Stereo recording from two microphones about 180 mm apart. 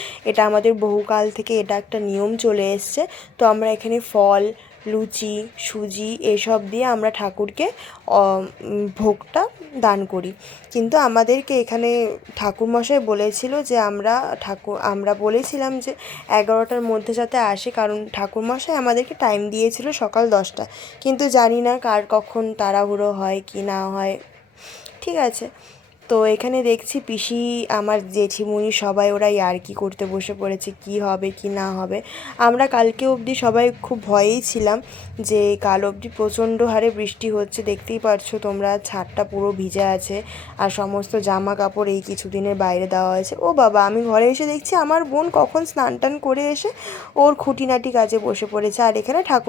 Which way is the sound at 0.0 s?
10° left (ahead or behind).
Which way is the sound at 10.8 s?
20° left (ahead or behind).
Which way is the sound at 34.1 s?
20° left (ahead or behind).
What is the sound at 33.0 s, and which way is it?
Speech, 5° left (ahead or behind).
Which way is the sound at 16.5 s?
5° left (ahead or behind).